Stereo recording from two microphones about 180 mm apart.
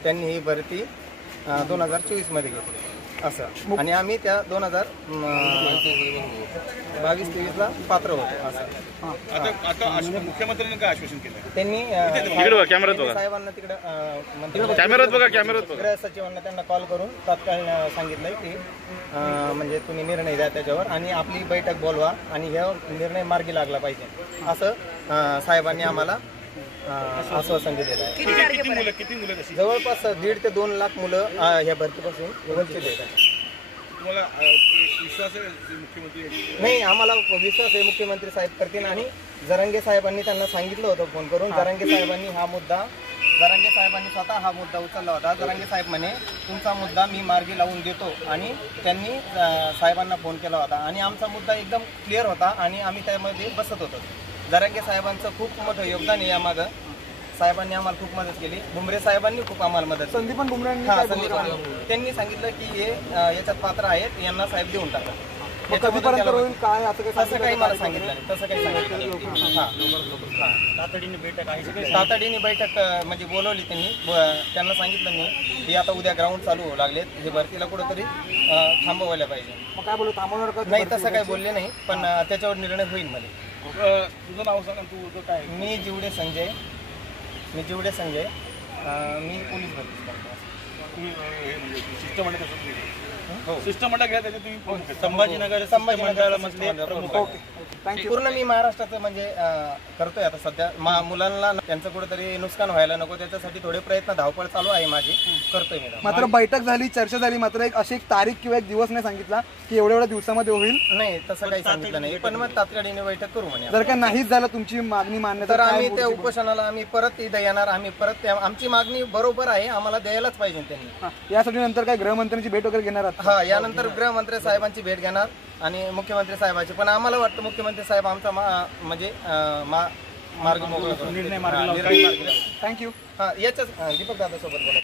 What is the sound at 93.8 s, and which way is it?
Speech, 60° right (ahead or behind).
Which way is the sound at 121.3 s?
Centre (ahead or behind).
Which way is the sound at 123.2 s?
30° right (ahead or behind).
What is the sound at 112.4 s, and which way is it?
A man's voice, 25° right (ahead or behind).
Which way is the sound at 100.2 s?
25° right (ahead or behind).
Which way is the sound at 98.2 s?
30° right (ahead or behind).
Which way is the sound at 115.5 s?
30° right (ahead or behind).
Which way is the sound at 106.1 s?
5° left (ahead or behind).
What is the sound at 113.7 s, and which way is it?
A man's voice, 10° left (ahead or behind).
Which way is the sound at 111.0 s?
25° right (ahead or behind).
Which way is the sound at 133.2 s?
25° right (ahead or behind).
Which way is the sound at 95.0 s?
40° right (ahead or behind).